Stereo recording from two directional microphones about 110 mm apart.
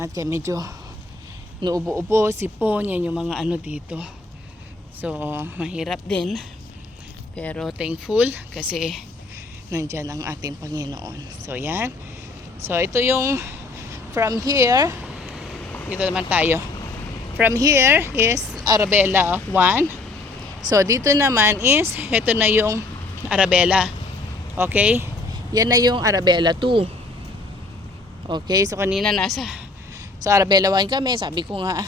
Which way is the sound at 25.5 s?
35° right (ahead or behind).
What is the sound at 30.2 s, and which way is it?
Speech, 30° right (ahead or behind).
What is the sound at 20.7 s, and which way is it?
Speech, 30° right (ahead or behind).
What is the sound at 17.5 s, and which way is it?
Speech, 30° right (ahead or behind).